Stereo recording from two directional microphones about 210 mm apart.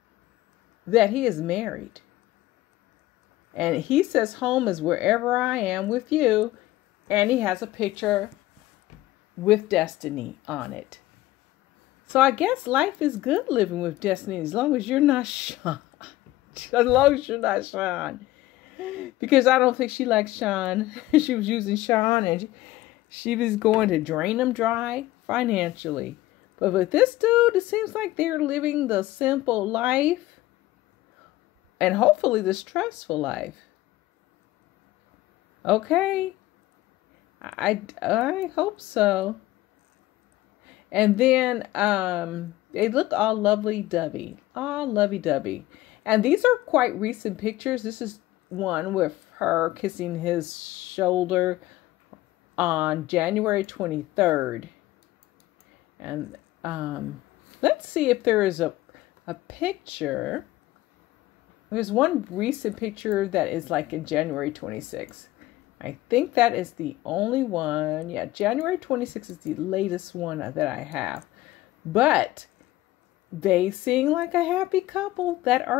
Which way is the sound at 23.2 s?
5° right (ahead or behind).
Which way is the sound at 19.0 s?
5° right (ahead or behind).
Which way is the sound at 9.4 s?
Centre (ahead or behind).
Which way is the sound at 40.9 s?
5° right (ahead or behind).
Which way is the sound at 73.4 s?
5° right (ahead or behind).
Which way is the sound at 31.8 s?
Centre (ahead or behind).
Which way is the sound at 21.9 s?
15° left (ahead or behind).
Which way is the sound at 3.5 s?
5° right (ahead or behind).